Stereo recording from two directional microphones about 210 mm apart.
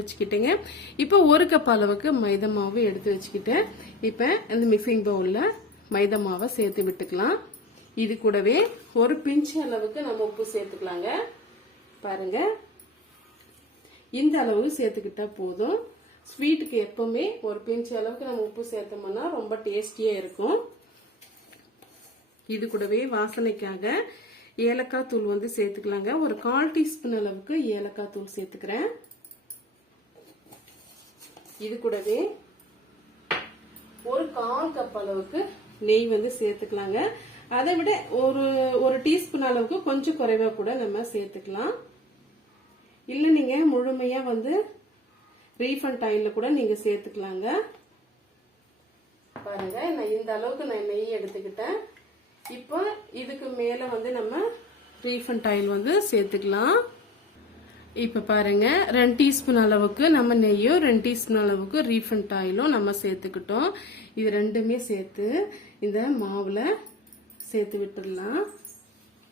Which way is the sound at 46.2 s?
30° left (ahead or behind).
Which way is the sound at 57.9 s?
55° left (ahead or behind).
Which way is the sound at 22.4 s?
55° left (ahead or behind).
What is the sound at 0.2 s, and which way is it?
Speech, 50° left (ahead or behind).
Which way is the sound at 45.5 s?
30° left (ahead or behind).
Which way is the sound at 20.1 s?
25° left (ahead or behind).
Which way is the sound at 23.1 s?
55° left (ahead or behind).